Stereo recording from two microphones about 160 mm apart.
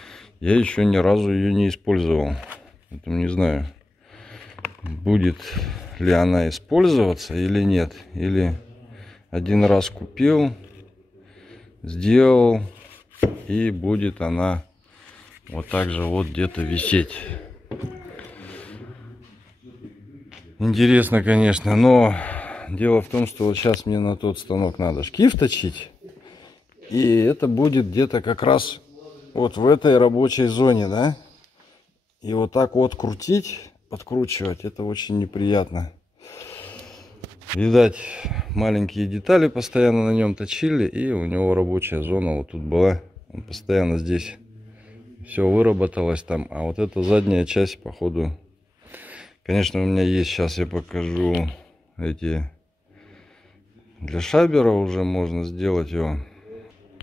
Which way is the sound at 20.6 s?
Centre (ahead or behind).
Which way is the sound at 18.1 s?
10° left (ahead or behind).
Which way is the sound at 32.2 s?
25° left (ahead or behind).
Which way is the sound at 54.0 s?
5° left (ahead or behind).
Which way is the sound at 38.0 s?
5° right (ahead or behind).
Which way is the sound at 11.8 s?
5° left (ahead or behind).